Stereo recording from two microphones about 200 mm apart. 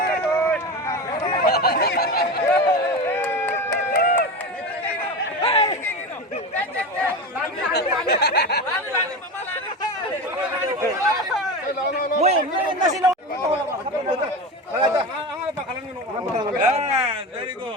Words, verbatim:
Uy, na sila. Very good.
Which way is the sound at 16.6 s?
35° right (ahead or behind).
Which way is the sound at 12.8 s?
15° right (ahead or behind).